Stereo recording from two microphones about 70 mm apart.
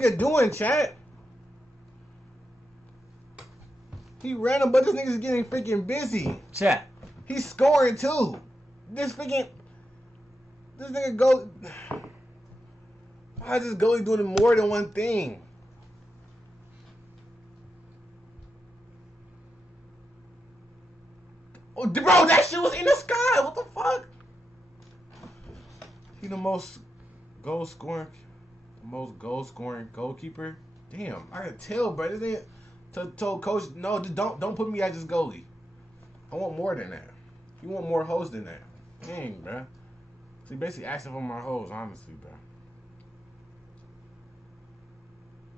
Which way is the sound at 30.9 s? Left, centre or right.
Centre.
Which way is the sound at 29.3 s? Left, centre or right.
Centre.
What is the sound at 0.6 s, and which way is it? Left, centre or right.
Speech, left.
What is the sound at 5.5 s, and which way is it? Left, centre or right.
Speech, left.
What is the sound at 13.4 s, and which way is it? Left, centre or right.
Speech, centre.